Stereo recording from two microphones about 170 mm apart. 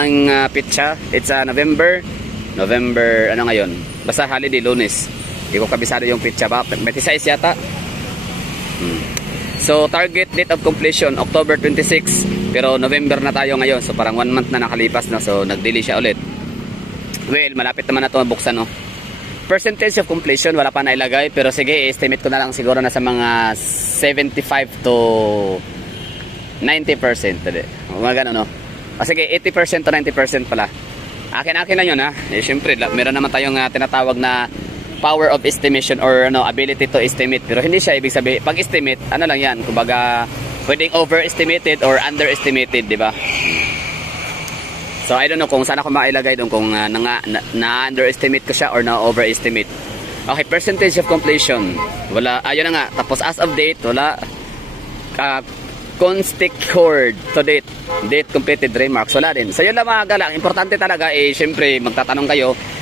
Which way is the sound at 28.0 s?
15° right (ahead or behind).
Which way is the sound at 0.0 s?
10° left (ahead or behind).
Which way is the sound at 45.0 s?
10° right (ahead or behind).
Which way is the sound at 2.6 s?
Centre (ahead or behind).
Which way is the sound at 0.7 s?
10° right (ahead or behind).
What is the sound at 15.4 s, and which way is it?
Speech, centre (ahead or behind).